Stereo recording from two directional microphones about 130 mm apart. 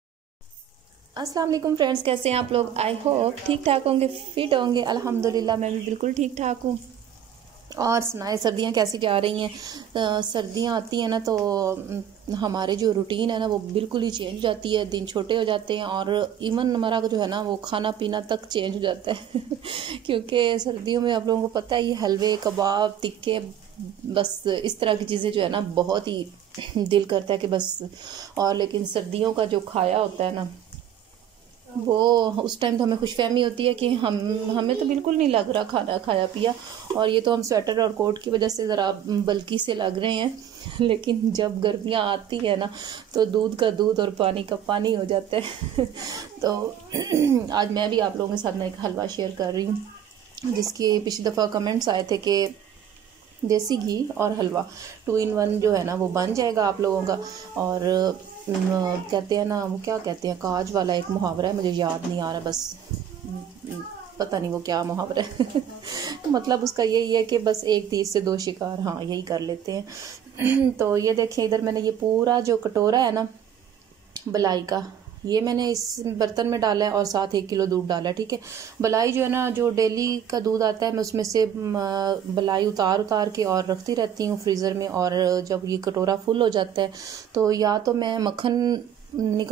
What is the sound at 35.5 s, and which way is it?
A woman's voice, 40° right (ahead or behind).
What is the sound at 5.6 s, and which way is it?
Speech, 65° right (ahead or behind).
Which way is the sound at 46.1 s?
30° right (ahead or behind).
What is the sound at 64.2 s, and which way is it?
Speech, 30° right (ahead or behind).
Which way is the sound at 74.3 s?
30° right (ahead or behind).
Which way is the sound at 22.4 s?
30° right (ahead or behind).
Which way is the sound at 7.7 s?
25° right (ahead or behind).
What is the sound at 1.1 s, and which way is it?
A woman's voice, 30° right (ahead or behind).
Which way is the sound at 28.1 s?
30° right (ahead or behind).